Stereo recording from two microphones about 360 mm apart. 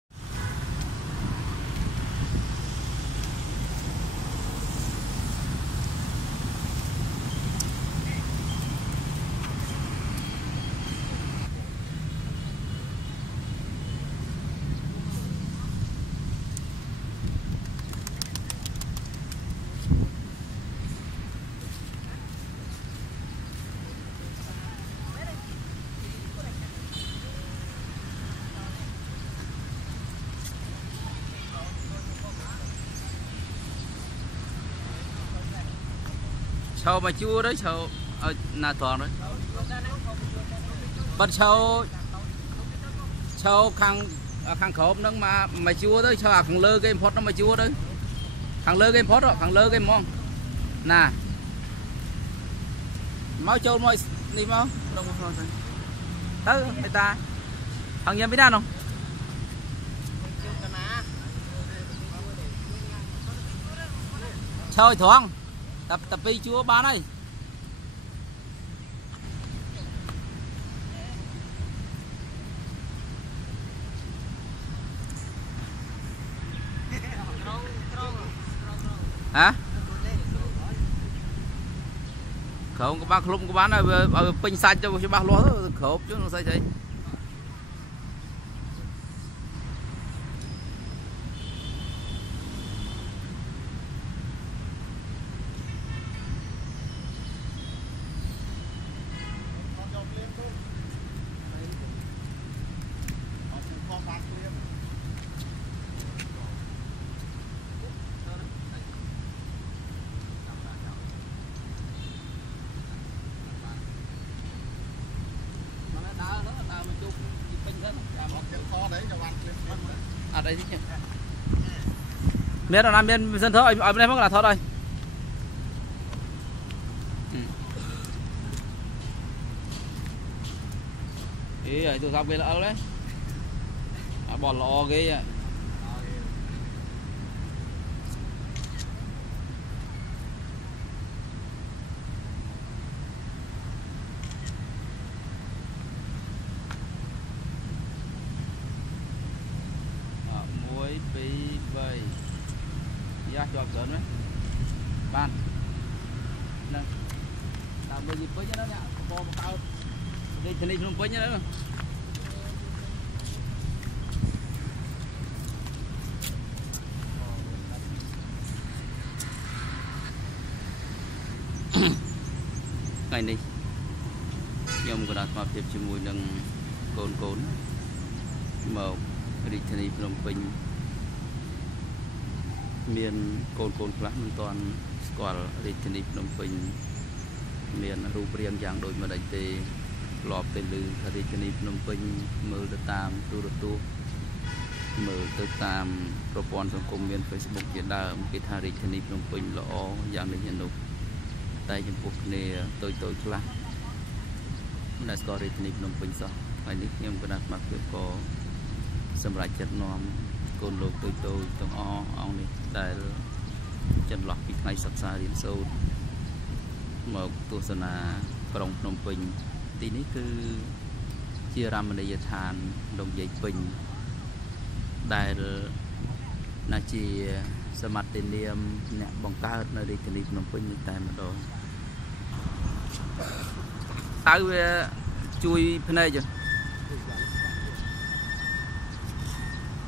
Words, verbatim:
Sâu mà chua đấy, sâu ở na toàn đấy. Bắt sâu sâu khang khang khốp nó mà mà chua đấy, sâu khang lơ cái import nó mà chua đấy. Khang lơ cái import đó, khang lơ cái mong. Nè. Máu trâu môi đi máu. Đâu có thôi. Tới người ta. Thằng nhân biết ăn không? Sâu thoáng. Tập tập đi chúa bán đây. Hả? Không có bác lúc có bán ở ở pin xanh cho cho bác lo khổ chứ nó sai gì. À đây chứ. Biết là làm bên dân thơ ở bên đây mất là thơ đây. Ừ. Ý ở từ sau bên là đấy. À, bỏ lò ghê à. Dạ, cho sớm đấy. Ban. Nè. Làm cái gì với nó nha. Có một cao. Đi thì đi luôn với nó. Ngày đi. Nhưng mà đặt mà tiếp chỉ mùi nâng cồn cồn. Màu đi thì đi Phnom Penh. Miền cồn cồn class mình toàn squal đi trên đi Phnom Penh miền rùa riêng dạng đôi mà đánh tê lọp tê lư đi trên đi Phnom Penh mờ tự tam tu tu mờ tự tam propon trong công miền Facebook hiện đại cái thà đi trên đi Phnom Penh lọ dạng đến hiện nộp tay trong cuộc này tôi tôi class mình đã score đi trên đi Phnom Penh sao phải biết nhưng cái đặt mặt có sầm lại chật nòm cồn lục tôi tôi trong o ông này đại chân lọt bị ngay sập xa điện sâu một tu sơn à Phnom Phnom Penh tí ní cứ chia ra mình để than đồng dây Penh đại là chỉ sơ mặt tiền liêm nè bóng cao nơi đi cái đi Phnom Penh tại mà đồ tao chui bên đây chưa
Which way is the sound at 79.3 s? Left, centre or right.
Centre.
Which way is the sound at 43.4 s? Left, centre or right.
Centre.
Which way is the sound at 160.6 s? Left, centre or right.
Left.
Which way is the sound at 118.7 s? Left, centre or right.
Right.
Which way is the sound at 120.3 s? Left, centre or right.
Right.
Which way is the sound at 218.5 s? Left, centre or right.
Centre.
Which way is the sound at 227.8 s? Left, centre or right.
Centre.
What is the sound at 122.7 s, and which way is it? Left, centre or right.
Speech, centre.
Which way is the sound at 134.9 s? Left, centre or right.
Centre.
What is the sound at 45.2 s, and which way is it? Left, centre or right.
Speech, right.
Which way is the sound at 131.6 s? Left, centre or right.
Centre.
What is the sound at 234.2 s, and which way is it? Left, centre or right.
Speech, centre.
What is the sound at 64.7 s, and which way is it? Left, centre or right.
Speech, centre.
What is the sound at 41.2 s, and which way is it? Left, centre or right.
Speech, centre.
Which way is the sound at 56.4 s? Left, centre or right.
Centre.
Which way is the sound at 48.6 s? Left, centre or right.
Right.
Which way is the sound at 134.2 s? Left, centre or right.
Left.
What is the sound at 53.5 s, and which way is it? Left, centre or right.
Speech, centre.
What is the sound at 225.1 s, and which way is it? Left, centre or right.
Speech, centre.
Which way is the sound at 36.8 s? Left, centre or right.
Centre.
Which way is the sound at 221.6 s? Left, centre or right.
Centre.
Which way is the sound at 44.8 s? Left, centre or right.
Right.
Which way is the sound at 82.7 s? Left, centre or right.
Centre.